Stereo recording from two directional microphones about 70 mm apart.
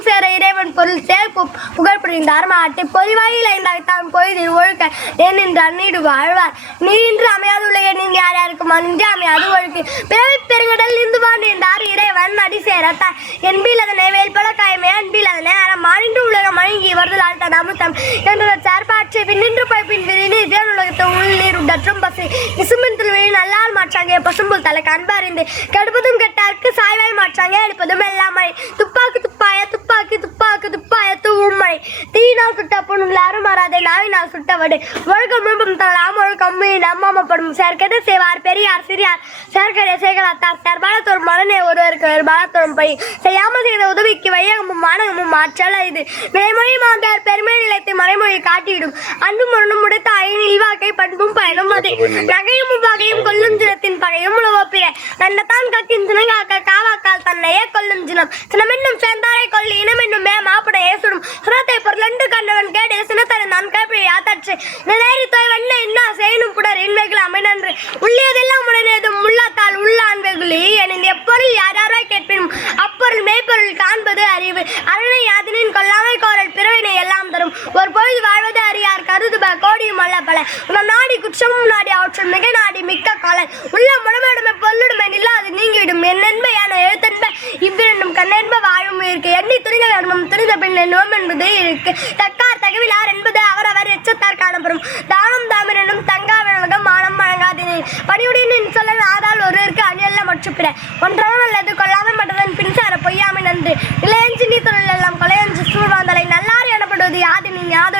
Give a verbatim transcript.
சேர இறைவன் பொருள் சேர்ப்பு புகழ்புரிந்தார் மாட்டு பொறிவாயில் ஐந்தாய்த்தான் பொய்து ஒழுக்க ஏன் என்று அந்நீடு வாழ்வார் நீரின்று அமையாது உள்ள எண்ணின் யார் யாருக்கும் அன்று அமையாது ஒழுக்கு பிறவி பெருங்கடல் இந்து வாழ்ந்தார் இறைவன் அடி சேரத்தார் என்பில் அதனை வேல்பல காயமே அன்பில் அதனை அறம் மாறின்று உலகம் மழங்கி வருதல் ஆழ்த்த அமுத்தம் என்ற சார்பாற்றை பின்னின்று பைப்பின் விரிந்து இதே உலகத்தை உள்ளீர் உடற்றும் பசி விசுமின்றில் விழி நல்லால் மாற்றாங்க பசும்புல் தலை கண்பாரிந்து கெடுப்பதும் கெட்டாருக்கு சாய்வாய் மாற்றாங்க எடுப்பதும் எல்லாம் மழை துப்பாக்கு துப்பாய துப்பாக்கி துப்பாக்கு துப்பாய தூவும் மழை தீயினால் சுட்ட பொண்ணு யாரும் வராதே நாவினால் சுட்டவடு ஒழுக்கம் முழுப்பும் தரலாம் ஒழுக்கம் நம்மப்படும் சேர்க்கதை செய்வார் பெரியார் சிறியார் சேர்க்கரை செய்கலாத்தார் சேர்பாலத்தோர் மனநே ஒருவருக்கு பாலத்தோரும் பழி செய்யாமல் செய்த உதவிக்கு வையகமும் மானகமும் மாற்றல் இது விலைமொழி மாந்தார் பெருமை நிலையத்தை மறைமொழி காட்டிவிடும் அன்பும் ஒன்றும் உடைத்த அயன் இல்வாக்கை பண்பும் பயனும் அது நகையும் வகையும் கொல்லும் தினத்தின் பகையும் உழவப்பிற தன்னைத்தான் கத்தின் சினங்காக்க காவாக்கால் தன்னையே கொல்லும் தினம் சினமென்னும் சேர்ந்தாரை கொல்லி இனம் என்னும் மே மாப்படையே சுடும் சுரத்தை பொருளென்று கண்டவன் கேடு சினத்தரை நான் கைப்பிழை யாத்தற்று நிலைரி தோய் வண்ண இன்னா செய்யணும் புடர் இன்மைகள் அமைநன்று உள்ளியதெல்லாம் உடனேதும் உள்ளத்தால் உள்ளான் வெகுளி எனின் எப்பொருள் யார் யாராய் கேட்பினும் அப்பொருள் மெய்ப்பொருள் காண்பது அறிவு அரணை யாதினின் கொல்லாமை கோரல் பிறவினை எல்லாம் தரும் ஒரு பொழுது வாழ்வது அறியார் கருதுப கோடியும் அல்ல பல உன நாடி குற்றமும் நாடி அவற்றுள் மிக நாடி மிக்க காலன் உள்ள முடமையுடமை பொல்லுடுமை இல்லாது நீங்கிவிடும் என் என்பையான எழுத்தன்ப இவ்விரண்டும் கண்ணென்ப வாழும் இருக்கு எண்ணி துணித கர்மம் துணித பின் என்னும் என்பது இருக்கு தக்கார் தகவிலார் என்பது அவரவர் எச்சத்தார் காணப்படும் தானம் தாமிரனும் தங்காவினகம் மானம் வழங்காதினை பணியுடன் சொல்ல ஆதால் ஒருவருக்கு அணியல்ல மற்றுப்பிற ஒன்றான அல்லது கொல்லாமை மற்றதன் பின்சார பொய்யாமை நன்று இளையஞ்சி நீ தொழில் எல்லாம் கொலையஞ்சு சூழ்வாந்தலை நல்லாறு எனப்படுவது யாதினின் யாதோ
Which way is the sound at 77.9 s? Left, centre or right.
Centre.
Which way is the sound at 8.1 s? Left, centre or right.
Centre.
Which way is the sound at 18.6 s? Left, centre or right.
Left.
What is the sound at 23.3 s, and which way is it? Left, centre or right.
A woman's voice, left.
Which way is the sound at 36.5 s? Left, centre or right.
Left.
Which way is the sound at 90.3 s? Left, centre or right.
Left.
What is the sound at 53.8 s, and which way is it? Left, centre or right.
A woman's voice, left.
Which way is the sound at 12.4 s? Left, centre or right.
Left.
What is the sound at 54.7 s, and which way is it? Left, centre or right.
A woman's voice, centre.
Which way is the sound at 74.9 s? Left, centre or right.
Left.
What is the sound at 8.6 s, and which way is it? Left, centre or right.
A woman's voice, centre.